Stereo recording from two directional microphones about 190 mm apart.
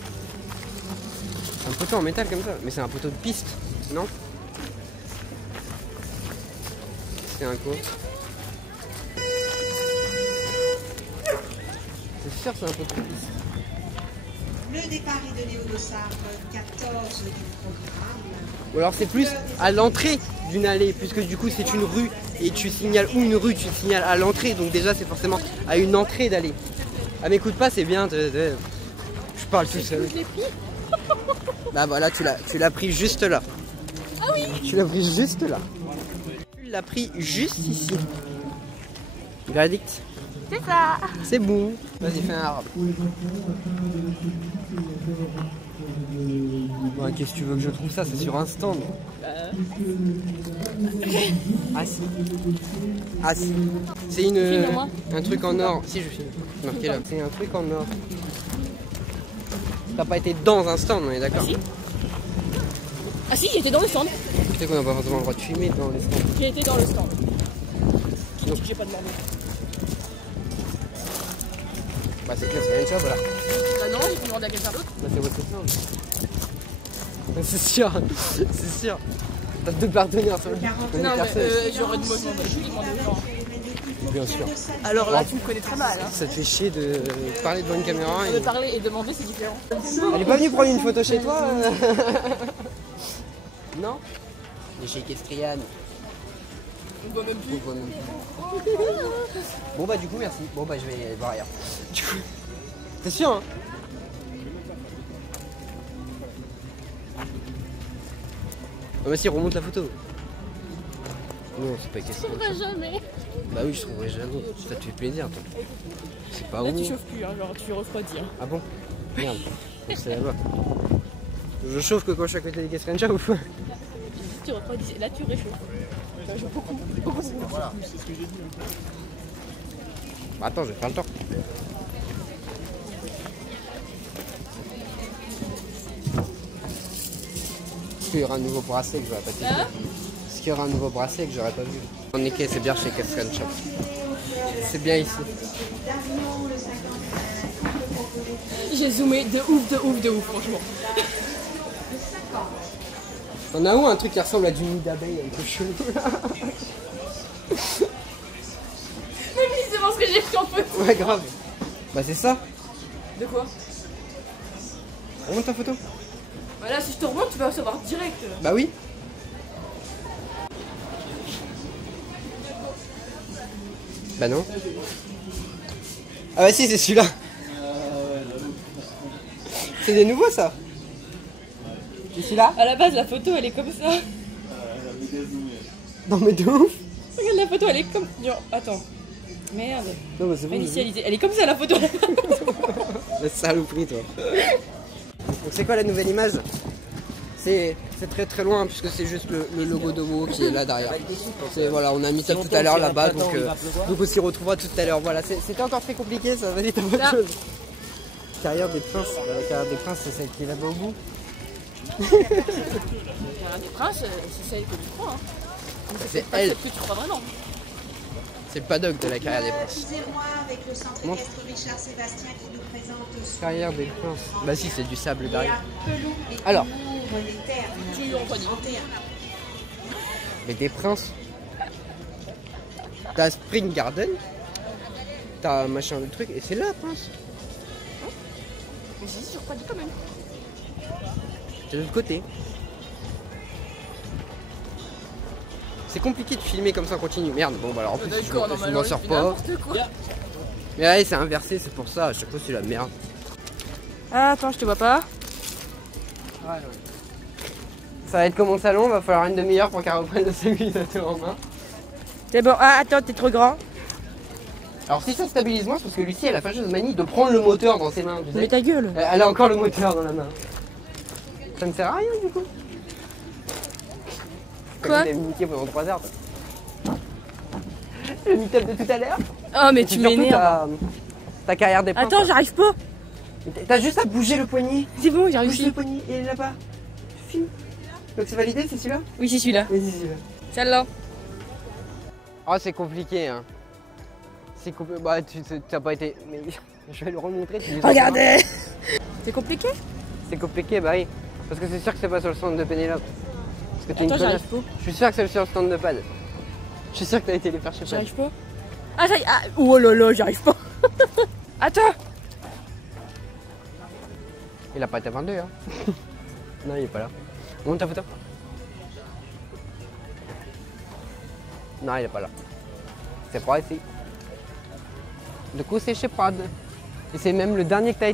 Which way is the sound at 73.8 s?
25° left (ahead or behind).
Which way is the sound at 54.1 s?
Centre (ahead or behind).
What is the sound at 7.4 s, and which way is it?
Speech, centre (ahead or behind).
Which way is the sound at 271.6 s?
Centre (ahead or behind).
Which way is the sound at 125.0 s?
35° right (ahead or behind).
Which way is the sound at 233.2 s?
15° right (ahead or behind).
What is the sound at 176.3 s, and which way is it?
A woman's voice, 5° right (ahead or behind).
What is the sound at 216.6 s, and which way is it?
Speech, 25° right (ahead or behind).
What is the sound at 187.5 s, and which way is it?
Speech, 35° right (ahead or behind).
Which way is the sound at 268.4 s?
20° right (ahead or behind).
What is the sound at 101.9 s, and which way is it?
Speech, 5° right (ahead or behind).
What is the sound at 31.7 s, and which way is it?
Speech, 20° left (ahead or behind).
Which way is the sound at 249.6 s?
20° left (ahead or behind).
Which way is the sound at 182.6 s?
35° right (ahead or behind).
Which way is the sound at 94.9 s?
10° right (ahead or behind).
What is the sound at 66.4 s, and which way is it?
Speech, 35° left (ahead or behind).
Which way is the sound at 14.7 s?
40° right (ahead or behind).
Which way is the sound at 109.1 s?
5° left (ahead or behind).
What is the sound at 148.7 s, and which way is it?
Speech, 25° right (ahead or behind).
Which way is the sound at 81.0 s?
20° left (ahead or behind).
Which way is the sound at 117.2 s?
35° left (ahead or behind).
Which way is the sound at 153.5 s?
25° left (ahead or behind).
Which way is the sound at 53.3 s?
15° left (ahead or behind).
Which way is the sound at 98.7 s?
25° left (ahead or behind).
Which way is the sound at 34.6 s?
15° left (ahead or behind).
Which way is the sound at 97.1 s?
40° left (ahead or behind).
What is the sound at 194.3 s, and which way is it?
Speech, 45° right (ahead or behind).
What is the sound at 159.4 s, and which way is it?
Chuckle, 15° left (ahead or behind).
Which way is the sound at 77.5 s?
5° left (ahead or behind).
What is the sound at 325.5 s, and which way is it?
Speech, centre (ahead or behind).